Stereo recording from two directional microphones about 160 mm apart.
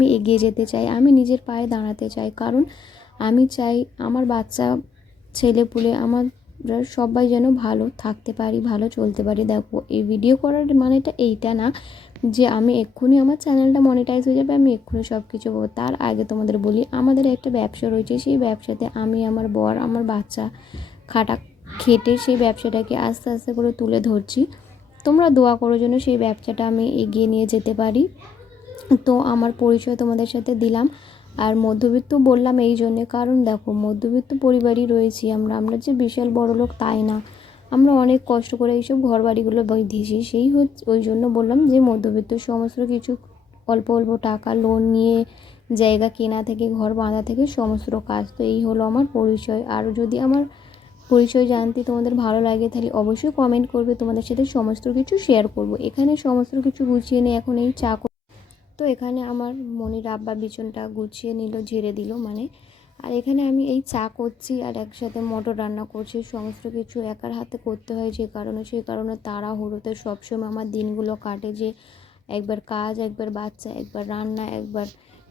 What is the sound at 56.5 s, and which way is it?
A woman's voice, 30° left (ahead or behind).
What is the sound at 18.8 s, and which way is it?
A woman's voice, 30° left (ahead or behind).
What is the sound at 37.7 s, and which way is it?
A woman's voice, 30° left (ahead or behind).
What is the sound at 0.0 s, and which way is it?
A woman's voice, 40° left (ahead or behind).